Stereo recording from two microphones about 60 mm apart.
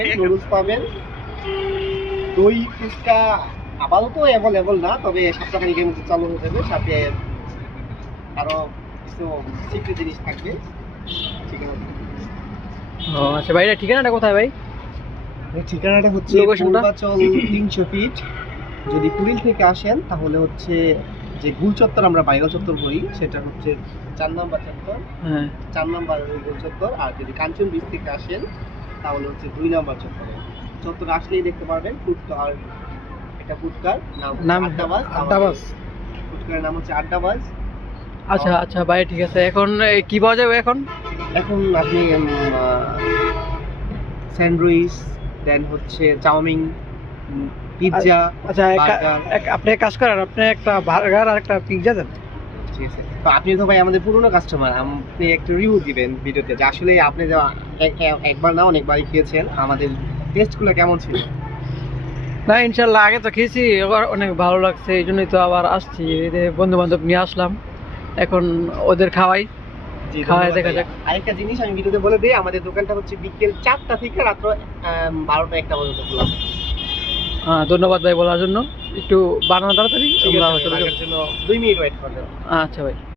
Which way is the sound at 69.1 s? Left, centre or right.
Centre.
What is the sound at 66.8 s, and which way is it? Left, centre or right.
A man's voice, right.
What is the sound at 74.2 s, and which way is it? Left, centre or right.
Speech, right.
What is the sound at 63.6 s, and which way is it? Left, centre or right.
Speech, centre.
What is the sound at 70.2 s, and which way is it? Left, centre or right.
Speech, right.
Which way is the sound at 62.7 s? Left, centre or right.
Right.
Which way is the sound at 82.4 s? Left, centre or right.
Centre.